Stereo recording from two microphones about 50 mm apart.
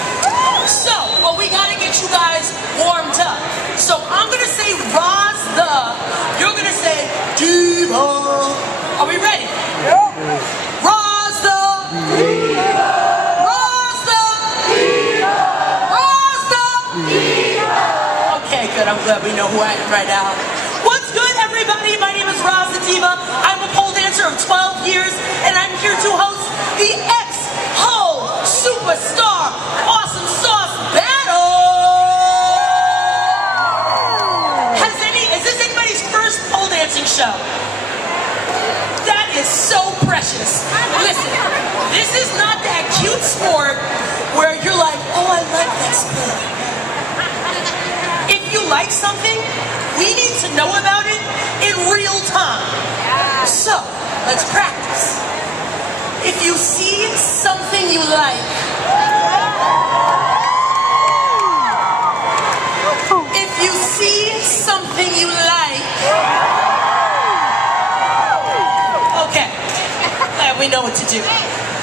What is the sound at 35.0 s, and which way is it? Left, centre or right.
Music, right.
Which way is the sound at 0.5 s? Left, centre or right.
Right.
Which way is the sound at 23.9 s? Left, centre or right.
Right.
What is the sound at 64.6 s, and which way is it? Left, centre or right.
A woman's voice, right.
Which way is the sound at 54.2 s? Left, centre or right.
Right.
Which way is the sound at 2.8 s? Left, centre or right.
Right.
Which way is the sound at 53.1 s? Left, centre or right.
Left.